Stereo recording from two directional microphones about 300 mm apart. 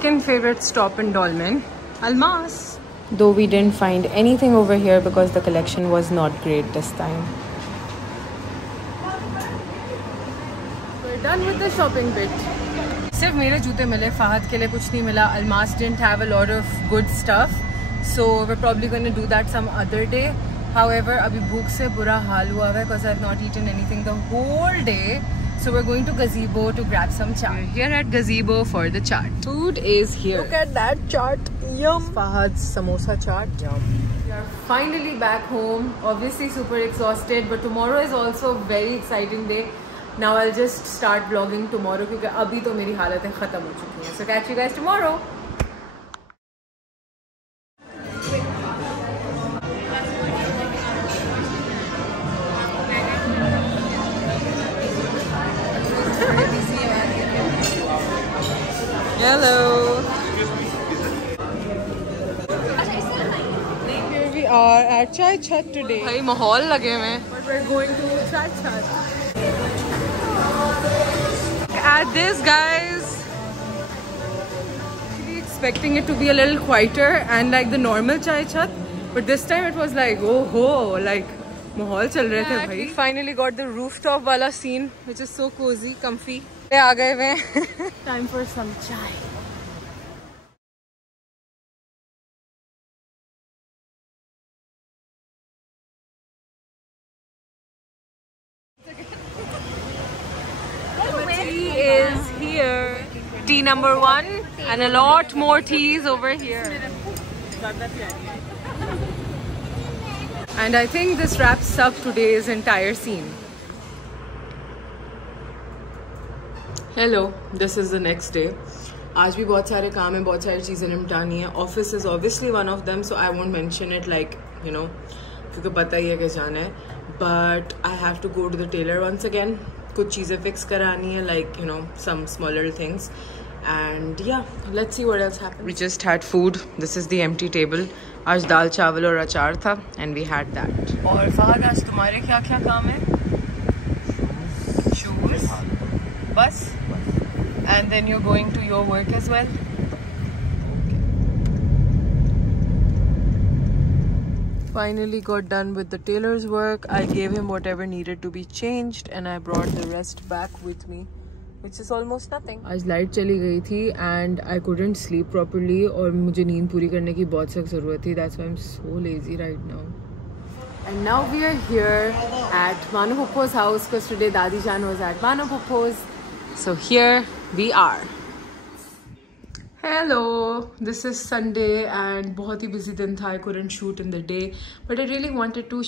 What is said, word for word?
Second favorite stop in Dolmen, Almas. Though we didn't find anything over here because the collection was not great this time. We're done with the shopping bit. सिर्फ मेरे जूते मिले, फ़हद के लिए कुछ नहीं मिला. Almas didn't have a lot of good stuff, so we're probably going to do that some other day. However, अभी भूख से बुरा हाल हुआ है because I've not eaten anything the whole day. So we're going to Gazebo to grab some chaat. We're here at Gazebo for the chaat. Food is here. Look at that chaat. Yum. Fahad's samosa chaat. Yum. We are finally back home. Obviously super exhausted, but tomorrow is also a very exciting day. Now I'll just start vlogging tomorrow because abhi to meri halatein khatam ho chuki hain. So catch you guys tomorrow. Hello. Here we are at Chai Chat today. Bhai mahol lage hue hain. But we're going to Chai Chat. Look at this, guys. Actually expecting it to be a little quieter and like the normal Chai Chat, but this time it was like oh ho, like mahol chal rahe the bhai. We finally got the rooftop wala scene, which is so cozy, comfy. आ गए हुए. Time for some chai. The tea is here. Tea number one and a lot more teas over here. And I think this wraps up today's entire scene. Hello, this is the next day. आज भी बहुत सारे काम हैं, बहुत सारी चीज़ें निपटानी है. Office is obviously one of them, so I won't mention it like you know, क्योंकि पता ही है कि जाना है. But I have to go to the tailor once again. कुछ चीज़ें fix करानी है, like you know, some small little things. And yeah, let's see what else happens. We just had food. This is the empty table. आज दाल चावल और अचार था, and we had that. और फहद आज तुम्हारे क्या क्या काम है? Shoes. Bus. And then you're going to your work as well? Finally got done with the tailor's work. I gave him whatever needed to be changed and I brought the rest back with me, which is almost nothing. आज light चली गई थी and I couldn't sleep properly और मुझे नींद पूरी करने की बहुत सख्त ज़रूरत थी. That's why I'm so lazy right now. And now we are here at Manu Puppo's house because today Dadi Jan was at Manu Puppo's. So here we are. Hello, this is Sunday and बहुत ही busy दिन था. I couldn't shoot in the day, but I really wanted to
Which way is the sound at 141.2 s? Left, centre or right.
Right.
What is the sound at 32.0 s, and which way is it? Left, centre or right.
Speech, centre.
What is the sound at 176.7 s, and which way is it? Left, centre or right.
A woman's voice, centre.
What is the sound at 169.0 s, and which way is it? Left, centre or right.
Speech, right.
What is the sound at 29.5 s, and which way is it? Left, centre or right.
Speech, centre.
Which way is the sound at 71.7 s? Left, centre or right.
Centre.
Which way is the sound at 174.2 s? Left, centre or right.
Centre.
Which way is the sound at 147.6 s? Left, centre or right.
Right.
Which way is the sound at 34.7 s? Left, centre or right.
Centre.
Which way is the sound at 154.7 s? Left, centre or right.
Centre.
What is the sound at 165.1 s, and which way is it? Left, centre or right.
Speech, right.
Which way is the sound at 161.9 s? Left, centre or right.
Centre.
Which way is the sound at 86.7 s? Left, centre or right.
Centre.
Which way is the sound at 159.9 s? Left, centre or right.
Centre.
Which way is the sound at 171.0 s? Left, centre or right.
Centre.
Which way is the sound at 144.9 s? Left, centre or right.
Right.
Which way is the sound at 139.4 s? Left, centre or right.
Centre.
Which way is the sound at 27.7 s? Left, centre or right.
Centre.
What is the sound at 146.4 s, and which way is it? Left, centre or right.
Speech, right.